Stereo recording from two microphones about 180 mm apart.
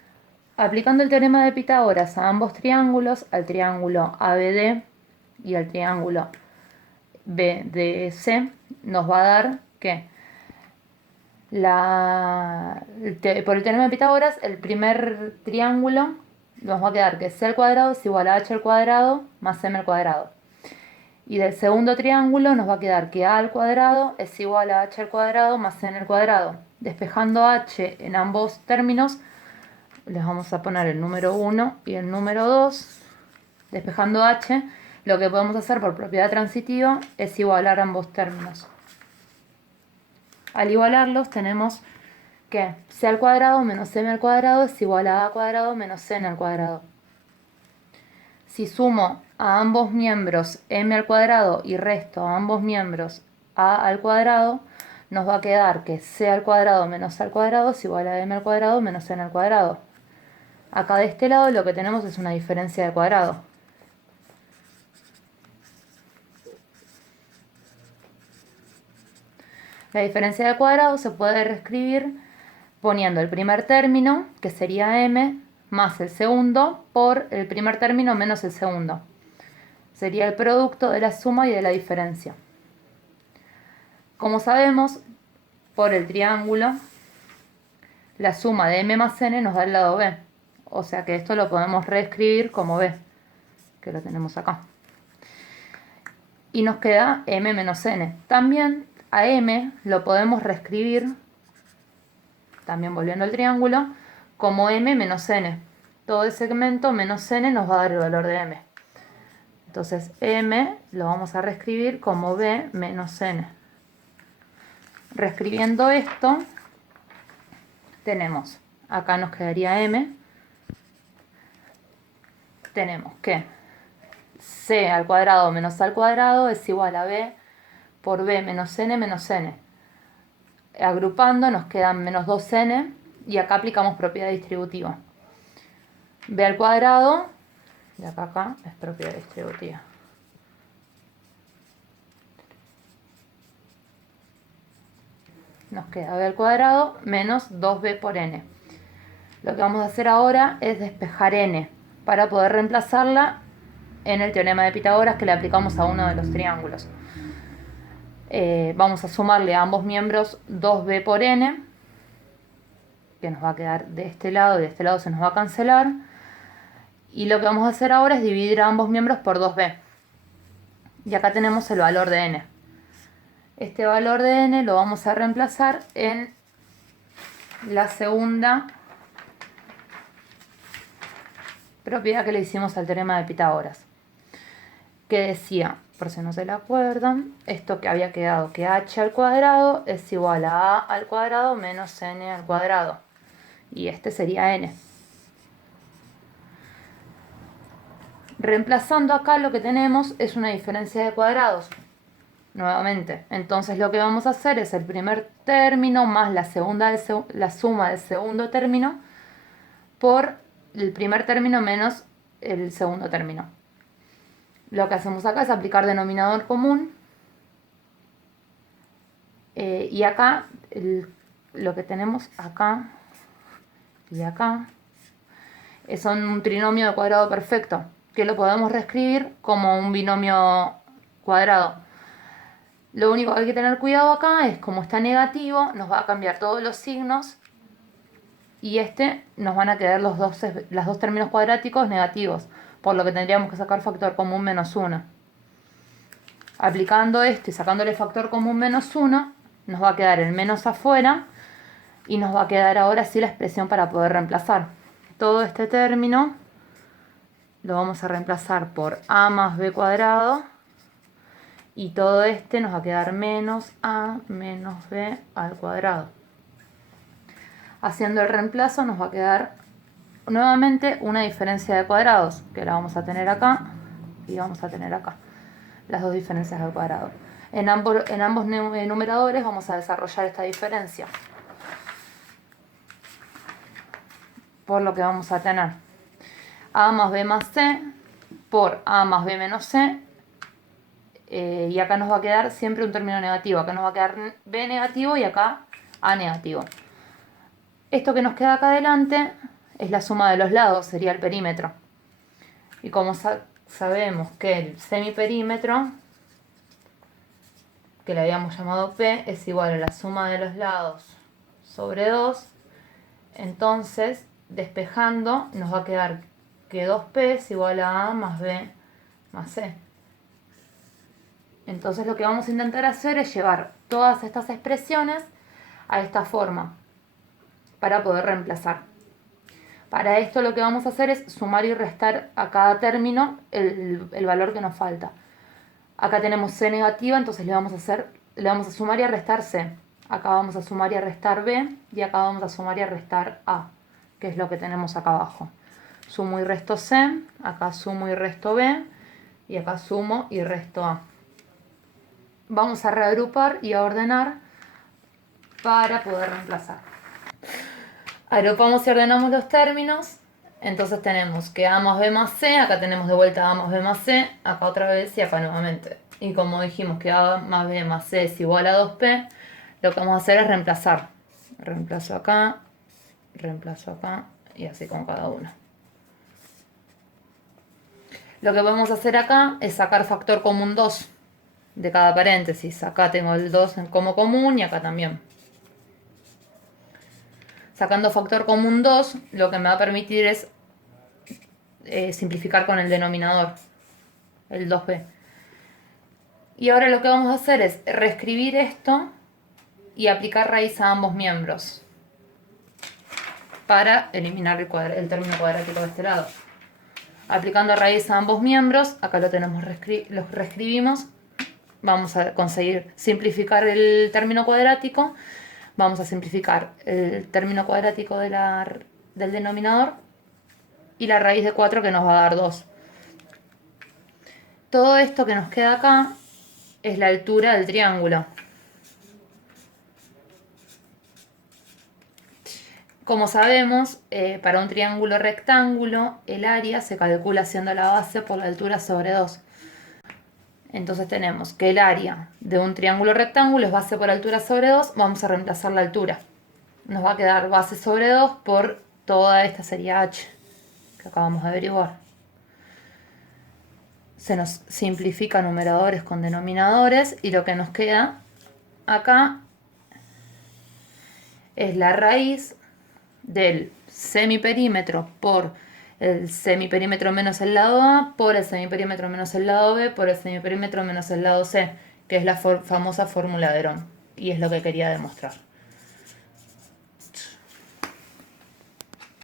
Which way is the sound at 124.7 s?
25° left (ahead or behind).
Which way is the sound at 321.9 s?
25° left (ahead or behind).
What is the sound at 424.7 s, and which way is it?
A woman's voice, 55° left (ahead or behind).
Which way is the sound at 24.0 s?
25° left (ahead or behind).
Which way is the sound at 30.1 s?
20° left (ahead or behind).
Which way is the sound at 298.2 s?
20° left (ahead or behind).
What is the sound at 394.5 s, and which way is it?
A woman's voice, 60° left (ahead or behind).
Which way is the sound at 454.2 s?
55° left (ahead or behind).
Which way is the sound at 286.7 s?
20° left (ahead or behind).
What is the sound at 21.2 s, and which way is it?
A woman's voice, 25° left (ahead or behind).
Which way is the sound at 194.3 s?
20° left (ahead or behind).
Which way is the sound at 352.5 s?
25° left (ahead or behind).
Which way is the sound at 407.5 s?
55° left (ahead or behind).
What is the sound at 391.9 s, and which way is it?
Speech, 55° left (ahead or behind).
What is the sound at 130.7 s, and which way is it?
A woman's voice, 25° left (ahead or behind).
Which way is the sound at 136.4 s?
25° left (ahead or behind).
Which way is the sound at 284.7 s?
25° left (ahead or behind).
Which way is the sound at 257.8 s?
15° left (ahead or behind).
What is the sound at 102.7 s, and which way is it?
Speech, 25° left (ahead or behind).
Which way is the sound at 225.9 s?
30° left (ahead or behind).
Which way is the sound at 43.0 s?
25° left (ahead or behind).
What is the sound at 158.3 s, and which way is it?
A woman's voice, 20° left (ahead or behind).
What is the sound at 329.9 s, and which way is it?
A woman's voice, 25° left (ahead or behind).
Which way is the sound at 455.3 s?
55° left (ahead or behind).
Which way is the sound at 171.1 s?
15° left (ahead or behind).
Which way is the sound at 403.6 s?
60° left (ahead or behind).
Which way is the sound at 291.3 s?
20° left (ahead or behind).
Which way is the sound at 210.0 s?
25° left (ahead or behind).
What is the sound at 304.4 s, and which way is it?
Speech, 20° left (ahead or behind).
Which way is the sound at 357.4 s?
55° left (ahead or behind).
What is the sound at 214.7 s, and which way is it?
A woman's voice, 25° left (ahead or behind).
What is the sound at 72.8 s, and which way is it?
Speech, 25° left (ahead or behind).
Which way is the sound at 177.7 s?
25° left (ahead or behind).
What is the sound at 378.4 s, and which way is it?
A woman's voice, 55° left (ahead or behind).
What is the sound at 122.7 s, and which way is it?
A woman's voice, 25° left (ahead or behind).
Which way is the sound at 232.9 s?
20° left (ahead or behind).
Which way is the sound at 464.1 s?
55° left (ahead or behind).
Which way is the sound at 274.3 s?
20° left (ahead or behind).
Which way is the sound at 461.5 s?
55° left (ahead or behind).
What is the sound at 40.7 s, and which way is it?
Speech, 50° left (ahead or behind).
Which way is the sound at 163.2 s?
20° left (ahead or behind).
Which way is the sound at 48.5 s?
25° left (ahead or behind).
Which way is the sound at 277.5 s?
20° left (ahead or behind).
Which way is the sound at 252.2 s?
15° left (ahead or behind).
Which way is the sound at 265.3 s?
15° left (ahead or behind).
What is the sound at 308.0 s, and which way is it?
Speech, 20° left (ahead or behind).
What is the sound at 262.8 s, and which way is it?
Speech, 15° left (ahead or behind).